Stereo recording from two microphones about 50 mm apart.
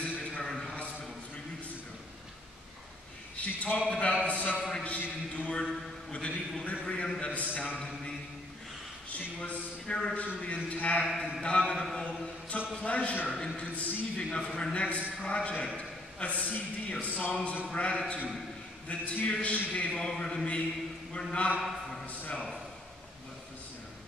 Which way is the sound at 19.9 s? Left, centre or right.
Centre.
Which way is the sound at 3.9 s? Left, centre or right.
Left.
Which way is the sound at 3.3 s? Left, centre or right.
Left.